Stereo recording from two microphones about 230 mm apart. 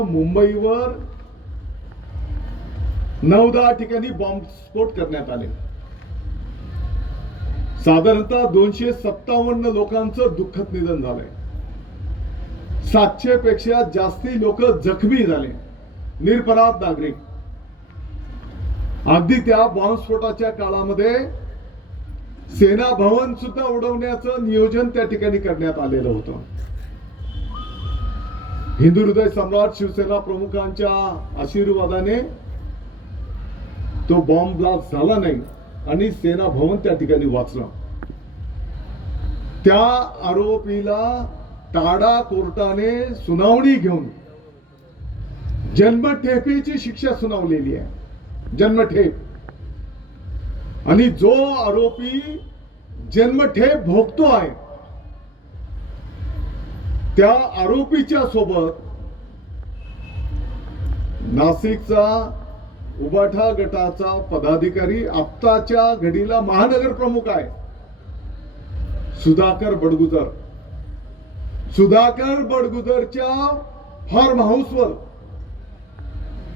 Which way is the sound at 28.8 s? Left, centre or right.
Left.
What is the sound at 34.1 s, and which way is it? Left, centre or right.
Speech, left.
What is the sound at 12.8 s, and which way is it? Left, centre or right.
Speech, left.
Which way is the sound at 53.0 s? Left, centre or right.
Left.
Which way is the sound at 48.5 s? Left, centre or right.
Left.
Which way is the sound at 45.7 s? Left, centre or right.
Left.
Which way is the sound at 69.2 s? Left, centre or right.
Left.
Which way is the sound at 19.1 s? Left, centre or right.
Left.